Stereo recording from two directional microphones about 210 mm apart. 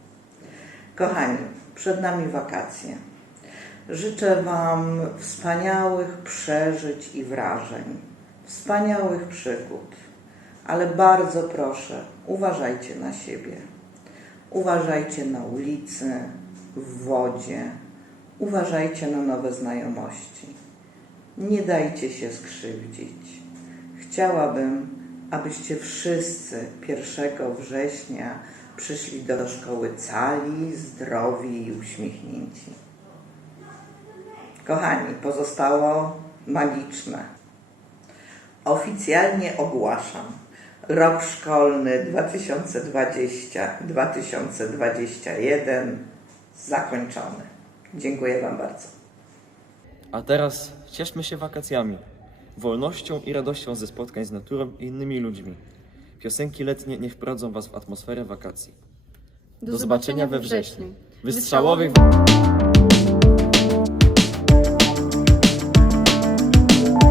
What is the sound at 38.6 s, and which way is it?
Speech, centre (ahead or behind).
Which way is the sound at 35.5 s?
Centre (ahead or behind).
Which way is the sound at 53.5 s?
Centre (ahead or behind).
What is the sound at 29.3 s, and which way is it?
Speech, centre (ahead or behind).